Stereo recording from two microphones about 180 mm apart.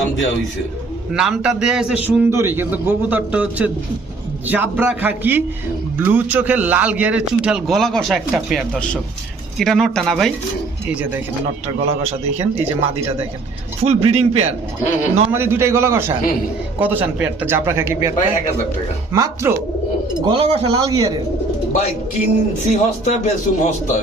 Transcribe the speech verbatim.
নাম দেওয়া হয়েছে, নামটা দেওয়া হয়েছে সুন্দরী, কিন্তু কবুতরটা হচ্ছে জাবরা খাকি, ব্লু চোখে লাল গিয়ারের চুইঠাল গলা কষা একটা পেয়ার। দর্শক এটা নটটা না ভাই, এই যে দেখেন নটটার গলা কষা দেখেন, এই যে মাদিটা দেখেন ফুল ব্রিডিং পেয়ার, নরমালি দুইটাই গলা কষা। কত চান পেয়ারটা জাবরা খাকি পেয়ার? এক হাজার টাকা মাত্র, গলা কষা লাল গিয়ারের ভাই। কিনছি হস্তা বেসুম হস্তা।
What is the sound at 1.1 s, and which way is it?
A man's voice, 5° right (ahead or behind).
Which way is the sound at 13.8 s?
35° right (ahead or behind).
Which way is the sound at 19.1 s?
15° right (ahead or behind).